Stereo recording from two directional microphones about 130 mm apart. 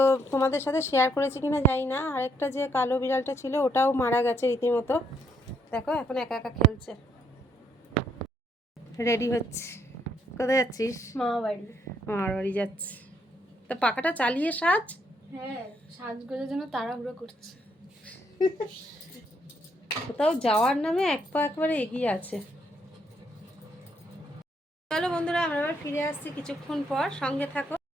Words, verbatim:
তো তোমাদের সাথে শেয়ার করেছি কিনা জানি না, আরেকটা যে কালো বিড়ালটা ছিল ওটাও মারা গেছে রীতিমতো। দেখো এখন একা একা খেলছে। রেডি হচ্ছে। কোথায় যাচ্ছিস? মামা বাড়ি। মামার বাড়ি যাচ্ছি। তো পাখাটা চালিয়ে সাজ। হ্যাঁ, সাজগোজের জন্য তাড়াহুড়ো করছে। কোথাও যাওয়ার নামে এক পা একবারে এগিয়ে আছে। চলো বন্ধুরা, আমরা আবার ফিরে আসছি কিছুক্ষণ পর, সঙ্গে থাকো।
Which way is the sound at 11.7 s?
20° left (ahead or behind).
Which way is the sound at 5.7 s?
5° left (ahead or behind).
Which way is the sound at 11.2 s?
5° left (ahead or behind).